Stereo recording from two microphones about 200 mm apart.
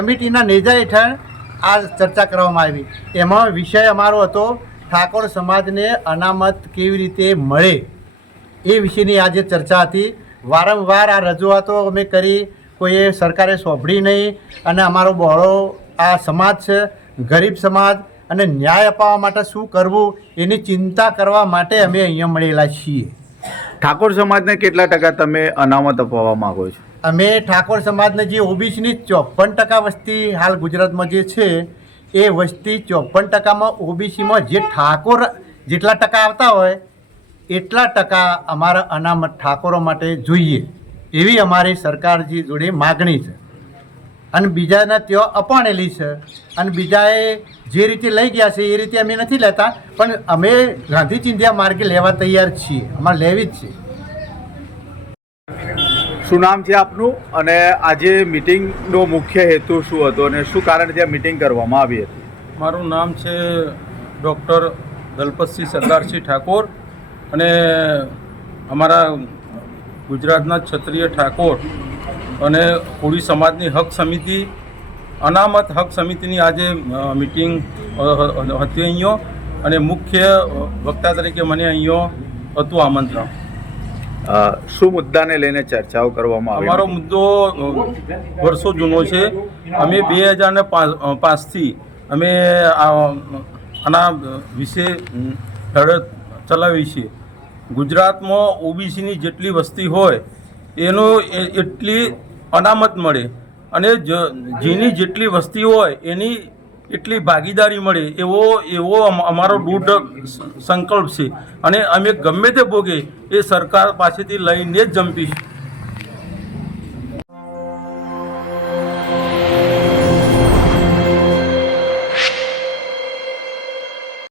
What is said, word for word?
કમિટીના નેજા હેઠળ આ ચર્ચા કરવામાં આવી. એમાં વિષય અમારો હતો ઠાકોર સમાજને અનામત કેવી રીતે મળે એ વિશેની આજે ચર્ચા હતી. વારંવાર આ રજૂઆતો અમે કરી, કોઈએ સરકારે સોંપડી નહીં. અને અમારો બહોળો આ સમાજ છે, ગરીબ સમાજ, અને ન્યાય અપાવવા માટે શું કરવું એની ચિંતા કરવા માટે અમે અહીંયા મળેલા છીએ. ઠાકોર સમાજને કેટલા ટકા તમે અનામત અપાવવા માગો છો? અમે ઠાકોર સમાજને જે ઓબીસીની ચોપન ટકા વસ્તી હાલ ગુજરાતમાં જે છે એ વસ્તી ચોપન ટકામાં ઓબીસીમાં જે ઠાકોર જેટલા ટકા આવતા હોય એટલા ટકા અમારા અનામત ઠાકોરો માટે જોઈએ એવી અમારી સરકારજી જોડે માગણી છે. અને બીજાના ત્યાં અપાણેલી છે અને બીજાએ જે રીતે લઈ ગયા છે એ રીતે અમે નથી લેતા, પણ અમે ગાંધી ચિંધ્યા માર્ગે લેવા તૈયાર છીએ, અમારે લેવી જ છે. શું નામ છે આપનું અને આજે મિટિંગનો મુખ્ય હેતુ શું હતો અને શું કારણથી આ મિટિંગ કરવામાં આવી હતી? મારું નામ છે ડૉક્ટર દલપતસિંહ સરદારસિંહ ઠાકોર અને અમારા ગુજરાતના ક્ષત્રિય ઠાકોર અને કોળી સમાજની હક સમિતિ અનામત હક સમિતિની આજે મિટિંગ હતી અહીંયા, અને મુખ્ય વક્તા તરીકે મને અહીંયા હતું આમંત્રણ. શું મુદ્દાને લઈને ચર્ચાઓ કરવામાં આવી? અમારો મુદ્દો વર્ષો જૂનો છે. અમે બે હજાર ને પાંચથી અમે આના વિશે લડત ચલાવી છીએ. ગુજરાતમાં ઓબીસીની જેટલી વસ્તી હોય એનું એટલી અનામત મળે અને જેની જેટલી વસ્તી હોય એની એટલી ભાગીદારી મળે એવો એવો અમારો દૃઢ સંકલ્પ છે. અને અમે ગમે તે ભોગે એ સરકાર પાસેથી લઈને જ જંપીશું.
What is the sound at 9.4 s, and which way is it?
Speech, 10° right (ahead or behind).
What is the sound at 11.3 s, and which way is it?
Speech, 10° right (ahead or behind).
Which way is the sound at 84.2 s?
10° right (ahead or behind).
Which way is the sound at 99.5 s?
10° right (ahead or behind).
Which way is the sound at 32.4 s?
10° right (ahead or behind).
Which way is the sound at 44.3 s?
10° right (ahead or behind).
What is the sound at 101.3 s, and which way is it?
A man's voice, 35° right (ahead or behind).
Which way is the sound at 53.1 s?
30° right (ahead or behind).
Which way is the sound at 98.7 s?
35° right (ahead or behind).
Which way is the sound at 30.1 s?
15° right (ahead or behind).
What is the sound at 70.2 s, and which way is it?
A man's voice, 15° right (ahead or behind).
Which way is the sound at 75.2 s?
10° right (ahead or behind).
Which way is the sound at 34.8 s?
5° right (ahead or behind).